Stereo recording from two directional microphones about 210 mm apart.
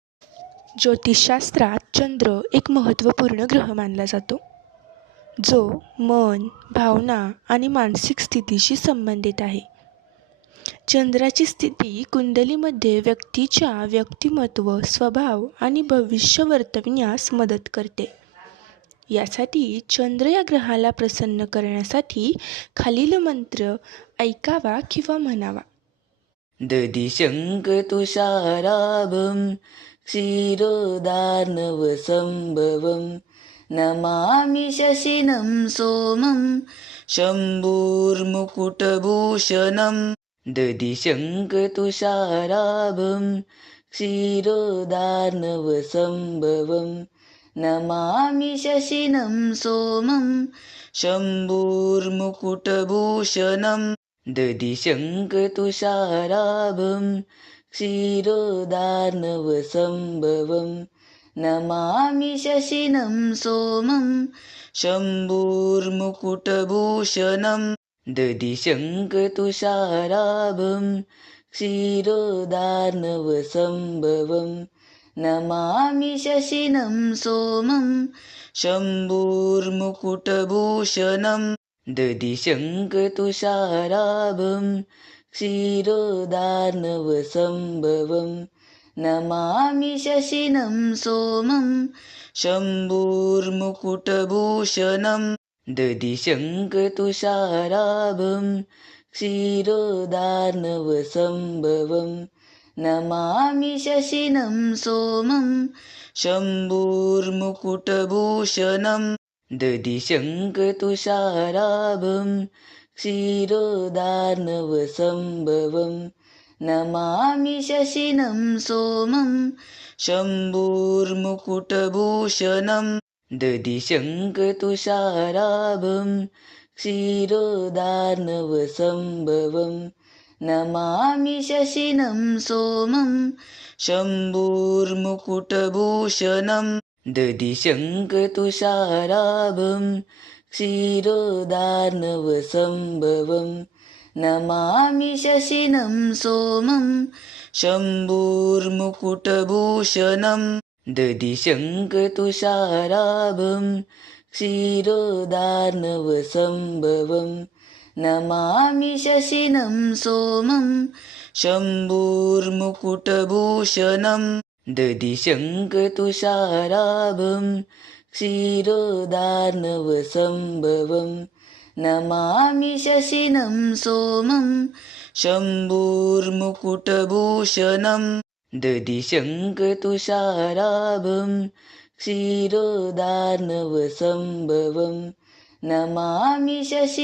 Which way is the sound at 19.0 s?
50° right (ahead or behind).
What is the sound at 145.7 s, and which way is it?
Mantra, 10° left (ahead or behind).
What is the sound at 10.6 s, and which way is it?
Speech, 50° right (ahead or behind).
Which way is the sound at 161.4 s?
Centre (ahead or behind).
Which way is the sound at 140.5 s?
20° left (ahead or behind).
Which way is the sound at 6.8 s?
50° right (ahead or behind).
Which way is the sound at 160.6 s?
10° left (ahead or behind).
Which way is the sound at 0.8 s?
50° right (ahead or behind).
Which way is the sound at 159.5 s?
10° left (ahead or behind).